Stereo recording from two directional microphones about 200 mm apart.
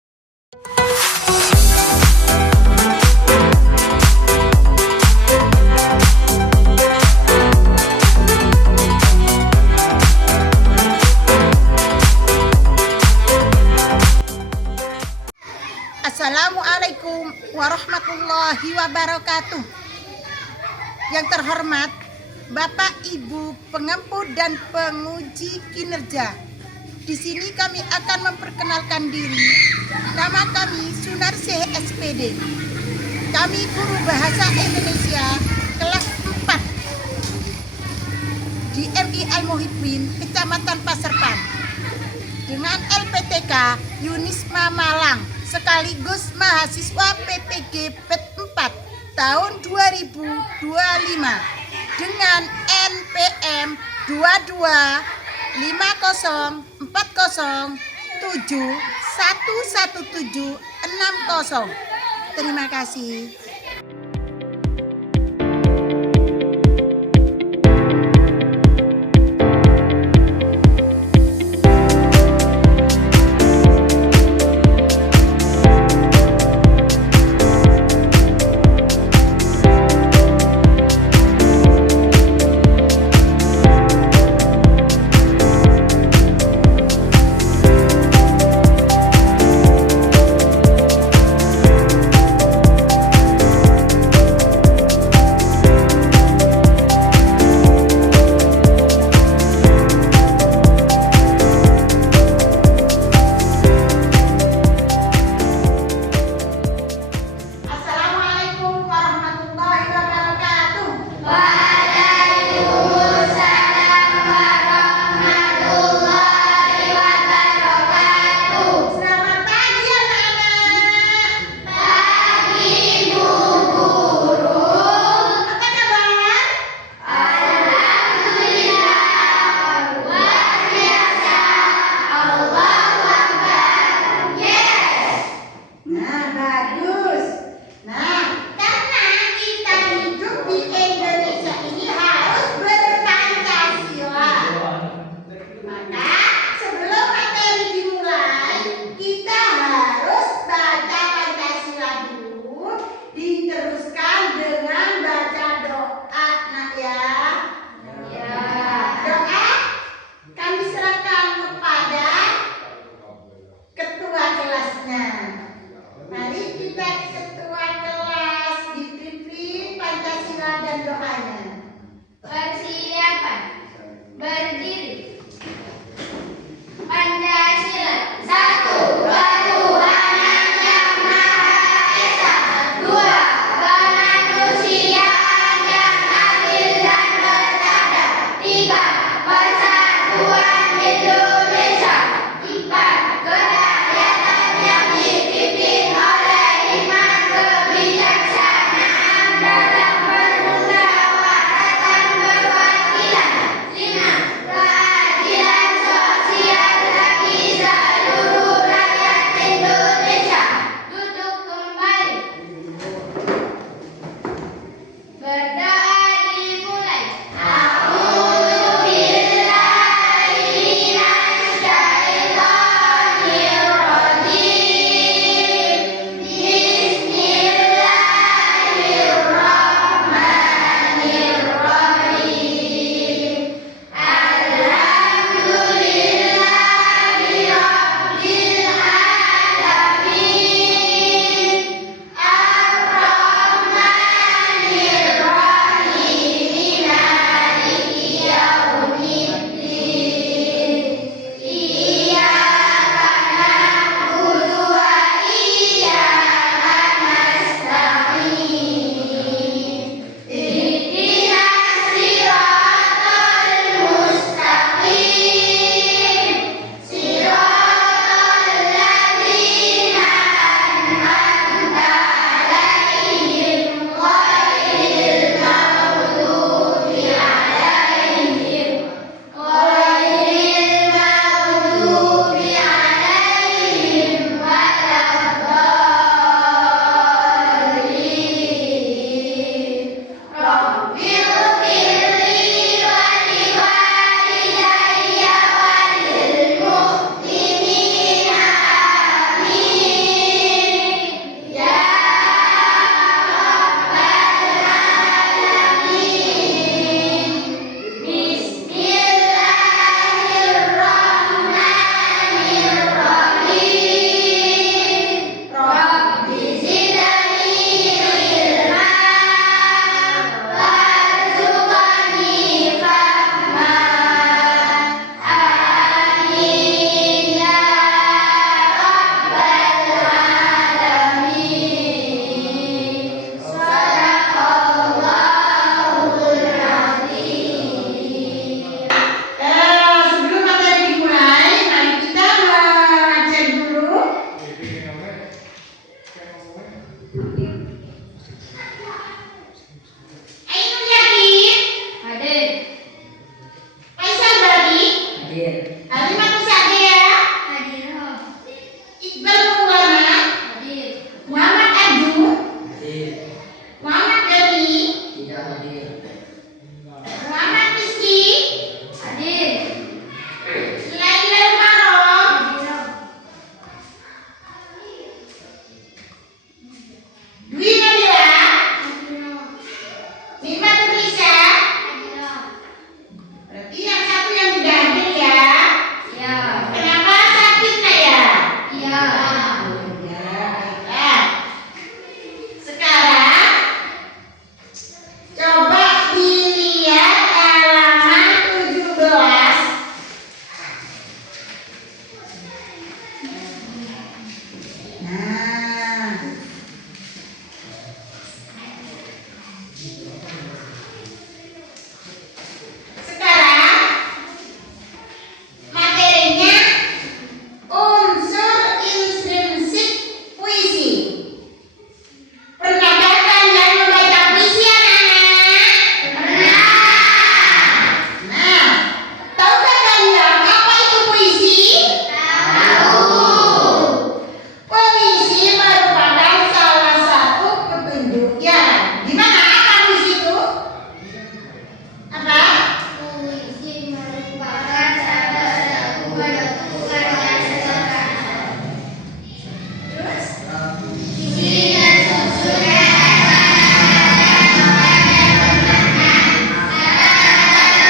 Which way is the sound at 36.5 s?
Centre (ahead or behind).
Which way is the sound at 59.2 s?
Centre (ahead or behind).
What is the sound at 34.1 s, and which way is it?
Speech, centre (ahead or behind).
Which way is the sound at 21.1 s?
Centre (ahead or behind).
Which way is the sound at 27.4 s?
Centre (ahead or behind).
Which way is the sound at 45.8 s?
Centre (ahead or behind).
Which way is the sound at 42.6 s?
Centre (ahead or behind).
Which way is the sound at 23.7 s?
Centre (ahead or behind).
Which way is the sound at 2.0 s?
Centre (ahead or behind).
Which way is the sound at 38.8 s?
Centre (ahead or behind).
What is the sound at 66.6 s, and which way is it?
Music, centre (ahead or behind).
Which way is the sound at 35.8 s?
Centre (ahead or behind).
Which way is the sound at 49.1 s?
Centre (ahead or behind).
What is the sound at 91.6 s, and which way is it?
Music, centre (ahead or behind).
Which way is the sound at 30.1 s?
Centre (ahead or behind).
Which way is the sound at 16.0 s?
Centre (ahead or behind).